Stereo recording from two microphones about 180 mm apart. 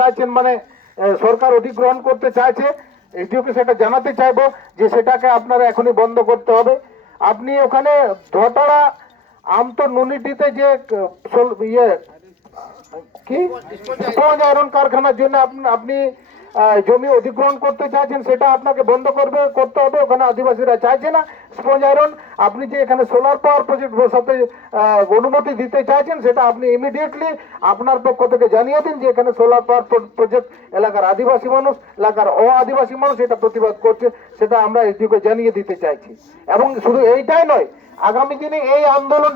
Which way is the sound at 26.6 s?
55° right (ahead or behind).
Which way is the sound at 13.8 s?
35° right (ahead or behind).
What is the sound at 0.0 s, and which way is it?
A man's voice, 35° right (ahead or behind).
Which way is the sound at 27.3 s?
40° right (ahead or behind).